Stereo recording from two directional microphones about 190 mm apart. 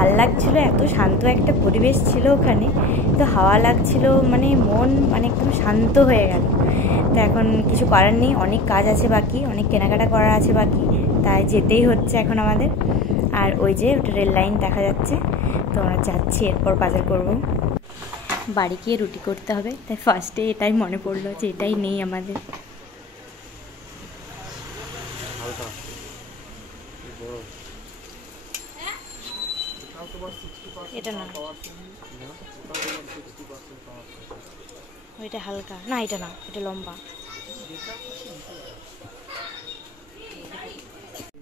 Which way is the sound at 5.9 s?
10° left (ahead or behind).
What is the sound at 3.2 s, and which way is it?
A woman's voice, 10° left (ahead or behind).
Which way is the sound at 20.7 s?
10° left (ahead or behind).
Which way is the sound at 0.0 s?
10° left (ahead or behind).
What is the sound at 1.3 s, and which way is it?
Speech, 35° right (ahead or behind).